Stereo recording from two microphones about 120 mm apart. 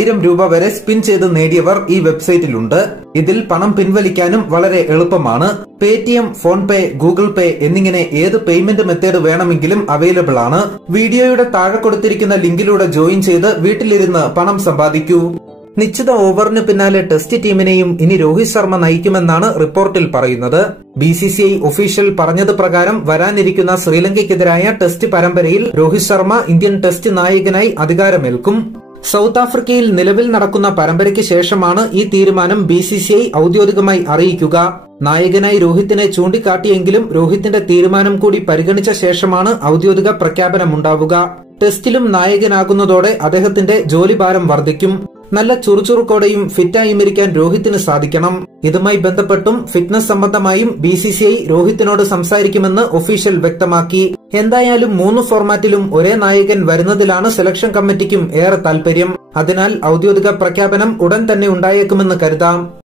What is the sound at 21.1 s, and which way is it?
Speech, 30° right (ahead or behind).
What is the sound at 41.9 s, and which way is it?
Speech, 40° right (ahead or behind).